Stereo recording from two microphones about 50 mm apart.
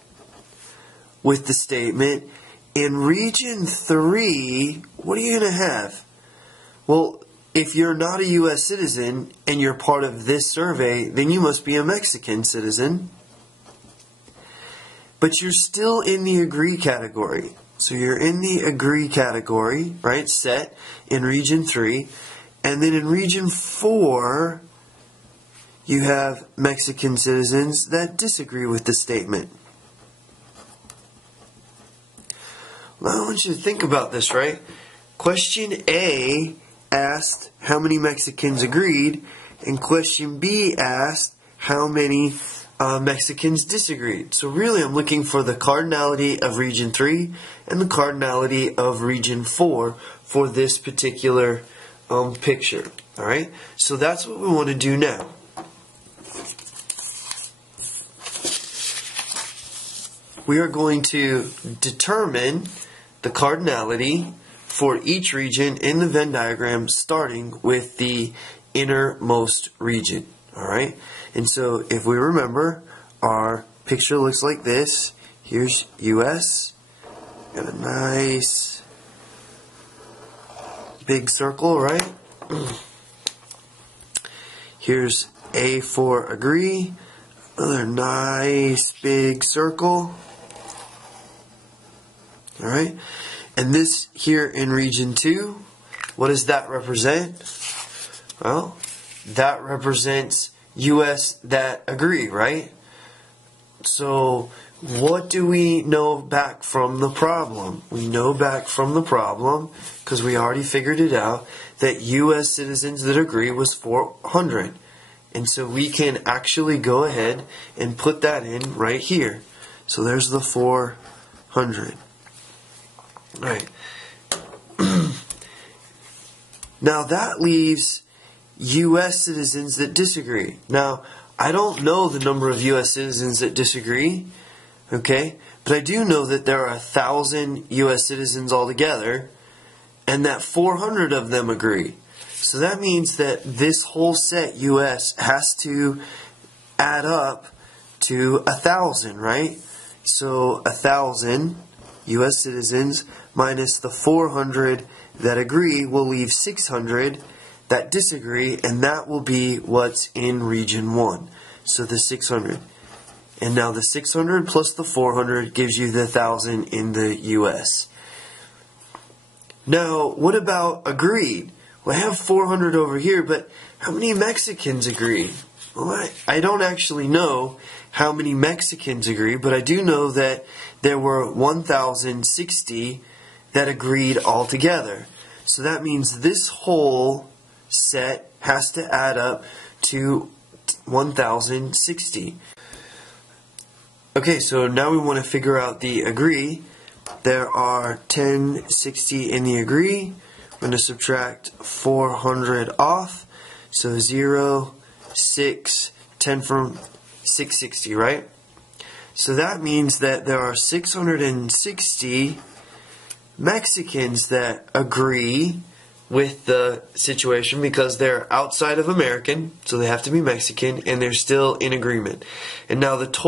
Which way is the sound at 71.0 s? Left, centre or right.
Right.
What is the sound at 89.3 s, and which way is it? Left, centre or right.
Speech, right.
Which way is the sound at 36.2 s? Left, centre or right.
Right.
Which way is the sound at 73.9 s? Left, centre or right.
Right.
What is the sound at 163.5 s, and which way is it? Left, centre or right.
Speech, right.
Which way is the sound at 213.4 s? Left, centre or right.
Right.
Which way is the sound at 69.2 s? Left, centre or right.
Right.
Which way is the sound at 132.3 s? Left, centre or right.
Right.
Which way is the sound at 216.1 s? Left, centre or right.
Centre.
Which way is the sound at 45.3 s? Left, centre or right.
Right.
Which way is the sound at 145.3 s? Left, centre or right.
Right.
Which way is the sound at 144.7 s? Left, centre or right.
Right.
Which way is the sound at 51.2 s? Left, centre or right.
Right.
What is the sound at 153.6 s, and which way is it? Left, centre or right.
Speech, right.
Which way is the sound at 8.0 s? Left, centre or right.
Right.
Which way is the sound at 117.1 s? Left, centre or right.
Centre.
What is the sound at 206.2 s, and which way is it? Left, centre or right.
Speech, right.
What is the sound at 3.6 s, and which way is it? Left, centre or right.
Speech, right.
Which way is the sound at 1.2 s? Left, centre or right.
Right.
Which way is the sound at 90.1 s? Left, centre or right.
Centre.